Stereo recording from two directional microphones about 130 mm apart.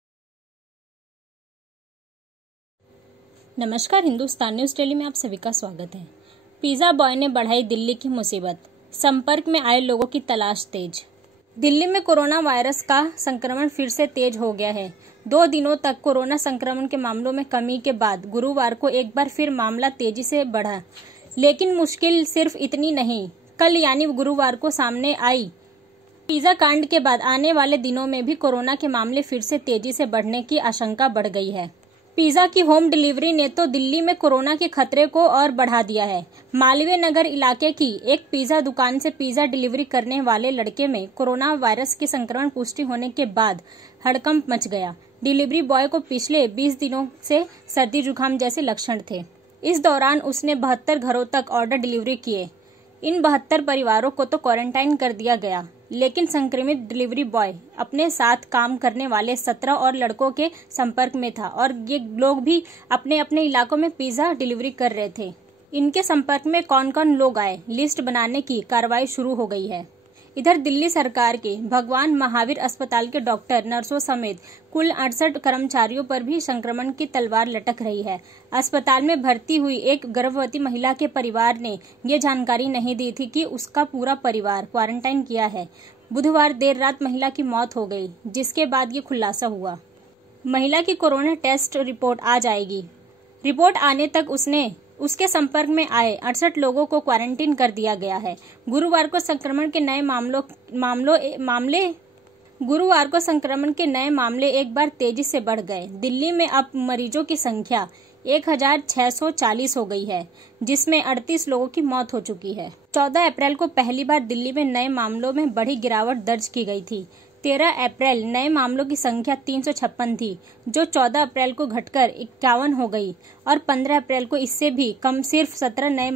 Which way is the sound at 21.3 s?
30° right (ahead or behind).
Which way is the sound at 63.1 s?
25° right (ahead or behind).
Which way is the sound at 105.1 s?
25° right (ahead or behind).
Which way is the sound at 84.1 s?
25° right (ahead or behind).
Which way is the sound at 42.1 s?
25° right (ahead or behind).